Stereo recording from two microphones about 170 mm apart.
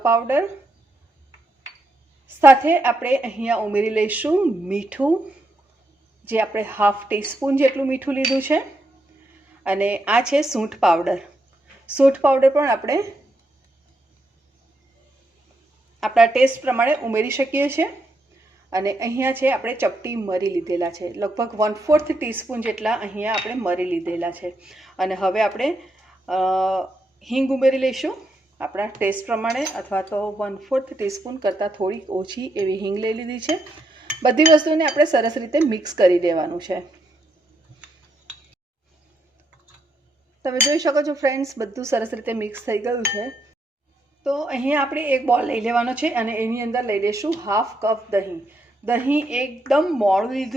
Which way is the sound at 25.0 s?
Centre (ahead or behind).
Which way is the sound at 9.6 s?
10° right (ahead or behind).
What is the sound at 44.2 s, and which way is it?
A woman's voice, 5° right (ahead or behind).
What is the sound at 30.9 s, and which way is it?
Speech, 20° right (ahead or behind).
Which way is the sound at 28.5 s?
10° right (ahead or behind).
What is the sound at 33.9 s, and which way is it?
A woman's voice, 25° right (ahead or behind).